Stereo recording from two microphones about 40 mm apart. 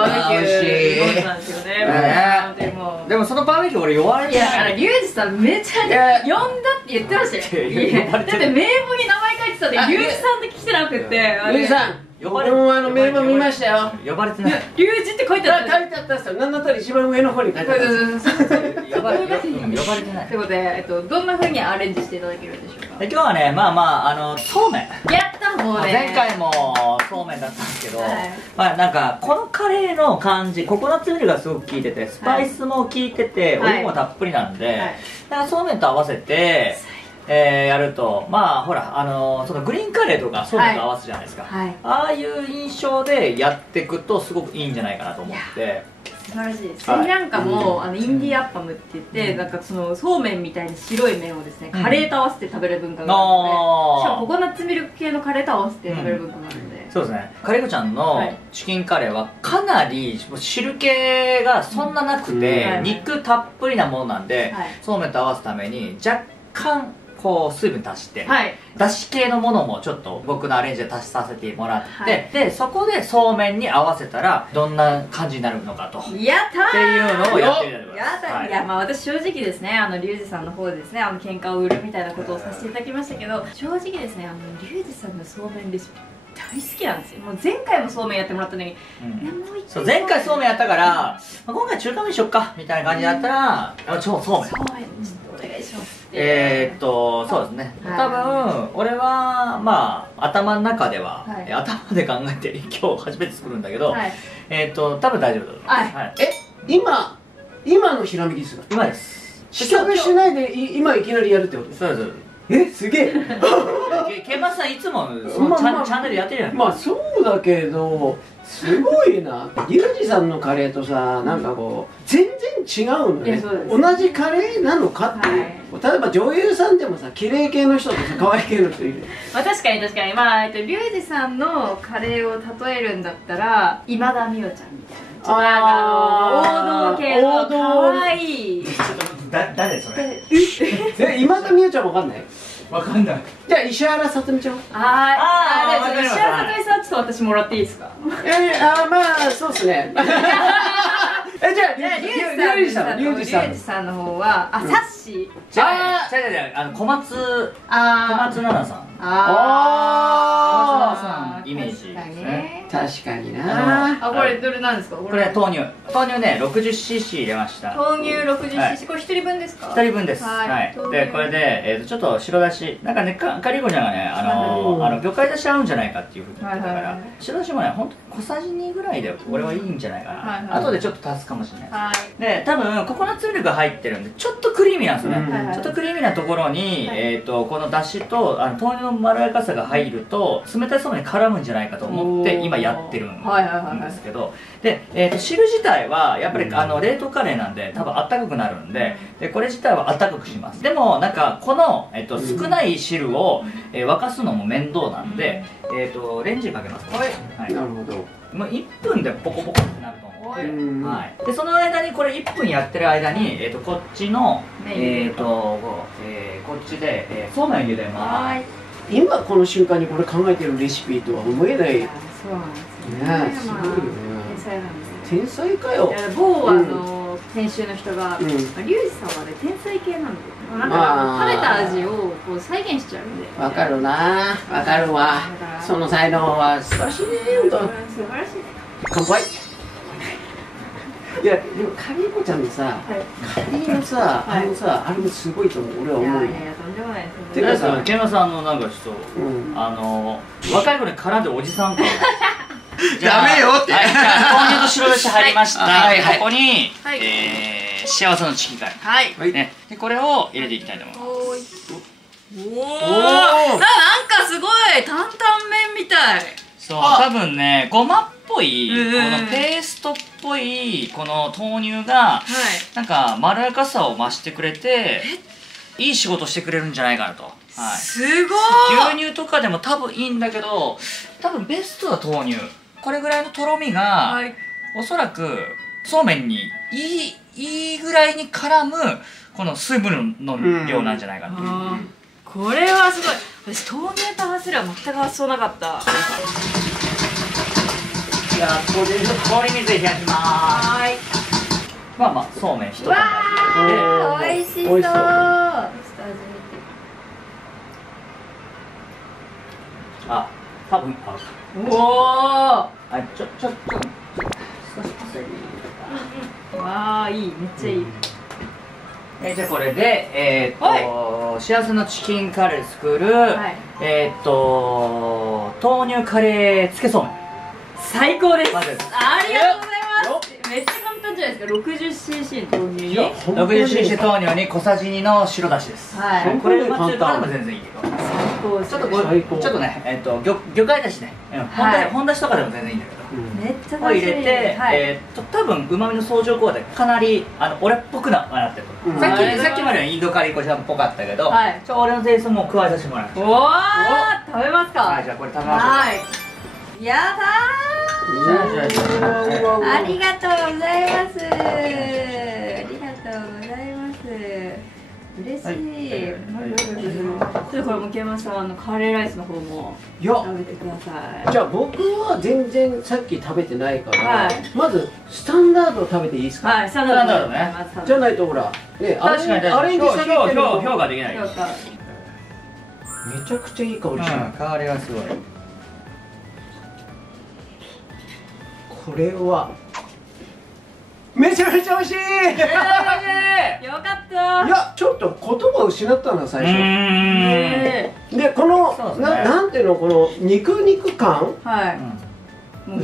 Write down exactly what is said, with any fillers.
バーベキューそうなんですよね。でもそのバーベキュー俺弱い。いや、リュウジさんめっちゃ呼んだって言ってましたよ。だって名簿に名前書いてたんでリュウジさんって来てなくて。リュウジさん、俺もあの名簿見ましたよ。呼ばれてない。リュウジって書いてあった。書いてあったんですよ。なんだったら一番上の方に書いてあった。呼ばれてない。ということで、えっとどんな風にアレンジしていただけるんでしょうか。今日はね、まあまああのそうめん。やったもうね。前回もそうめんだったんですけど、まあなんかこのカレーの感じ、ココナッツミルクがすごく効いてて、スパイスも効いてて、お湯もたっぷりなんで、だからそうめんと合わせて。えー、やると、まあほら、あのー、そのグリーンカレーとかそうめんと合わせじゃないですか、はいはい、ああいう印象でやっていくとすごくいいんじゃないかなと思って。素晴らしいです。スリランカもあのインディアッパムって言って、うん、なんかそのそうめんみたいに白い麺をですね、カレーと合わせて食べる文化があるので、うん、しかもココナッツミルク系のカレーと合わせて食べる文化があるので、うん、そうですね。カレコちゃんのチキンカレーはかなり汁気がそんななくて、うん、肉たっぷりなものなんで、はい、そうめんと合わすために若干こう水分足して、はい、だし系のものもちょっと僕のアレンジで足しさせてもらって、はい、でそこでそうめんに合わせたらどんな感じになるのかとやったーっていうのをやってみたいと思います。やったー、はい、いやまあ私正直ですね、あのリュウジさんの方でですね、あの喧嘩を売るみたいなことをさせていただきましたけど、正直ですね、あのリュウジさんのそうめんレシピ大好きなんですよ。もう前回もそうめんやってもらったのに、うん、そう前回そうめんやったから、まあ、今回中華麺しよっかみたいな感じだったら、うん、超そうめんそうめんちょっとお願いします。えーっとそうですね、多分俺はまあ頭の中では、はい、頭で考えて今日初めて作るんだけど、はい、えーっと多分大丈夫だと思います。はい、え今今のひらめきですか？今です。試食しないで今いきなりやるってこと？そうです。えすげえケンマさんいつもそのチャンネルやってるやん。まあそうだけどすごいな。リュウジさんのカレーとさ、なんかこう全然違うのね。同じカレーなのかっていう、例えば女優さんでもさ、綺麗系の人とさ、可愛い系の人いる。まあ確かに確かに、まあリュウジさんのカレーを例えるんだったら今田美桜ちゃんみたいな、ちょっとなんか王道系の可愛い。だ誰それ？え今田美桜ちゃんわかんない？わかんない。じゃあ石原さとみちゃん。ああ、石原さとみさんちょっと私もらっていいですか？えあまあそうですね。えじゃあリュウジさん、リュウジさんの方はあサッシー。じゃあじゃああの小松小松菜奈さん。ああイメージですね。確かにな。あこれどれなんですか？これ豆乳。豆乳ね ろくじゅっシーシー 入れました。豆乳 ろくじゅっシーシー、これ一人分ですか？一人分です。はい。でこれでえっとちょっと白だし、なんかねカリゴニャがねあのあの魚介だし合うんじゃないかっていうふうに言ってたから、白だしもね本当に小さじにぐらいで俺はいいんじゃないかな。後でちょっと足すかもしれないです。で多分ココナッツミルクが入ってるんでちょっとクリーミーなんですよね。ちょっとクリーミーなところにえっとこのだしとあの豆乳のまろやかさが入ると冷たいそうめんに絡むんじゃないかと思って今やってるんですけど、で、えー、と汁自体はやっぱりあの冷凍カレーなんで多分あったかくなるんで、でこれ自体はあったかくします。でもなんかこの、えー、と少ない汁を、えー、沸かすのも面倒なんで、えー、とレンジにかけます。はい、はい、なるほど。もういっぷんでポコポコってなると思う。はい、でその間にこれいっぷんやってる間に、えー、とこっちのえっと、えー、こっちで、えー、そうめん茹でます。 今この瞬間にこれ考えてるレシピとは思えない。そうなんですよね。すごいよね。天才なんです。天才かよ。某あの編集の人が、リュウジさんはね天才系なんで、なんか食べた味をこう再現しちゃうんで。わかるな、わかるわ。その才能は素晴らしいね。本当。素晴らしいね。乾杯。いやでもカリー子ちゃんのさ、カリーのさ、あのさ、あれもすごいと思う。俺は思う。いやいやとんでもないです。てかさ、ケンマさんのなんかちょっとあの若い子に絡んでおじさん感。ダメよって。はい、じゃあ豆乳と白だし入りました。ここに幸せのチキンカレー。はい。ね、でこれを入れていきたいと思います。おお。なんかすごい担々麺みたい。そう、多分ね、ごまっぽいこのペーストっぽいこの豆乳がなんかまろやかさを増してくれていい仕事してくれるんじゃないかなと。はい。すごい。牛乳とかでも多分いいんだけど、多分ベストは豆乳。これぐらいのとろみが、はい、おそらくそうめんにいいいいぐらいに絡むこの水分の量なんじゃないかなという。うん、これはすごい。私豆乳と合わせれば全く発想なかった。じゃあここで氷水で冷やします。はい。まあまあそうめん一玉で。美味しそう。ちょっと味見て。あ、多分合う。おお。あ、ちょちょちょ少しパセリ入れた。わあ、いい、めっちゃいい。えじゃあこれでえっと幸せのチキンカレー作るえっと豆乳カレーつけそうめん。最高です。ありがとうございます。めっちゃ簡単じゃないですか。 ろくじゅっシーシー の豆乳に ろくじゅっシーシー 豆乳に小さじにの白だしです。はい。これで混ぜると全然いいけど。ちょっとちょっとね、えっと魚魚介だしね、本だしとかでも全然いいんだけど。めっちゃ美味しい。入れて、えっと多分旨味の相乗効果でかなりあの俺っぽくなってる。さっきさっきまではインドカリー子ちゃんっぽかったけど、ちょ俺のテイストも加えさせてもらいます。おお、食べますか。はい、じゃあこれ食べましょう。はい。やだー。ありがとうございます。ありがとうございます。嬉しい。ちょっとこれもケンマさん、あのカレーライスの方も食べてください。じゃあ僕は全然さっき食べてないから、まずスタンダードを食べていいですか。はい、スタンダードね。じゃないとほらね、確かにアレンジ下げてるの評価できない。めちゃくちゃいい香りします。香りがすごい。これはめちゃめちゃ美味しい。よかった。いやちょっと言葉を失ったな最初。でこのななんていうのこの肉肉感。はい。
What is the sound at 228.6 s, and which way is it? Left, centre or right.
Speech, centre.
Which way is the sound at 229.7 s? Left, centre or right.
Centre.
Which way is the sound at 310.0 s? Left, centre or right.
Centre.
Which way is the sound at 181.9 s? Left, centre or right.
Centre.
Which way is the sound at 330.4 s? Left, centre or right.
Centre.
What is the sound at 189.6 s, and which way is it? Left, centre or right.
A man's voice, centre.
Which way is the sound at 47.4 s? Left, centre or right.
Centre.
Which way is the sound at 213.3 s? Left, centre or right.
Centre.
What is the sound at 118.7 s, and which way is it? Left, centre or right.
A woman's voice, centre.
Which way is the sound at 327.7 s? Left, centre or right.
Centre.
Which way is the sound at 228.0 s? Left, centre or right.
Centre.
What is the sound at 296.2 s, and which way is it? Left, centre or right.
Vehicle, centre.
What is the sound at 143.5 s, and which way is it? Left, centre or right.
Speech, centre.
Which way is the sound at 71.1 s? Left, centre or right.
Centre.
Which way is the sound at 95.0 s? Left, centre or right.
Centre.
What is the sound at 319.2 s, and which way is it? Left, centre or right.
Speech, centre.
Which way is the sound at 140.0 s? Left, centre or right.
Centre.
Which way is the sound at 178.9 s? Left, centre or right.
Centre.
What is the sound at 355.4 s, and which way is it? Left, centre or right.
Music, centre.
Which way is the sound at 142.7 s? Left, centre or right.
Centre.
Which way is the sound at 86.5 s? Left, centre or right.
Centre.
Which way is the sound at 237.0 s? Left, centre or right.
Centre.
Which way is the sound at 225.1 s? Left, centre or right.
Centre.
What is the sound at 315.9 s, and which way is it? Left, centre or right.
Speech, centre.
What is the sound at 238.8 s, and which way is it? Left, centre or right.
Speech, centre.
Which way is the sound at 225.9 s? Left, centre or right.
Centre.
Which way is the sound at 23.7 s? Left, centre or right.
Centre.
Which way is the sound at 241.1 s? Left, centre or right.
Centre.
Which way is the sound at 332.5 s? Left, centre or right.
Centre.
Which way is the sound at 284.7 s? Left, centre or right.
Centre.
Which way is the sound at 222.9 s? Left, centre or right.
Centre.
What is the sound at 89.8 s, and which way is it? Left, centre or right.
Speech, centre.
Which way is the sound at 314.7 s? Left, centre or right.
Centre.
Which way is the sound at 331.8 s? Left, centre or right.
Centre.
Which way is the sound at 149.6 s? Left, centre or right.
Centre.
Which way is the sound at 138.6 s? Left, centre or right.
Centre.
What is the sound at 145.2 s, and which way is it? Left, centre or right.
Speech, centre.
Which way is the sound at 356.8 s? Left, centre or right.
Centre.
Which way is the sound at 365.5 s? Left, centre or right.
Centre.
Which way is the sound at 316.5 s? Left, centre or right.
Centre.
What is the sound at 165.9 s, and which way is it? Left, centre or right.
Speech, centre.